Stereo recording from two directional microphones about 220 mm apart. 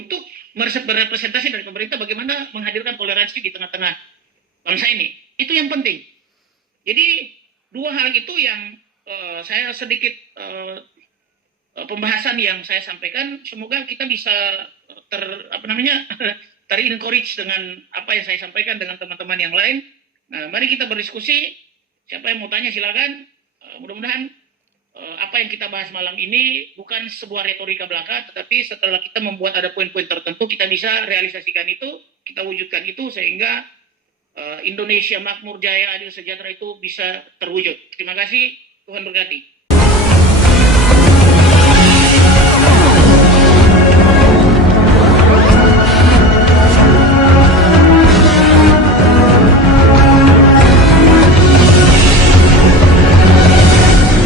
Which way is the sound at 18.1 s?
45° right (ahead or behind).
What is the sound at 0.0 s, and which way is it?
Speech, 45° right (ahead or behind).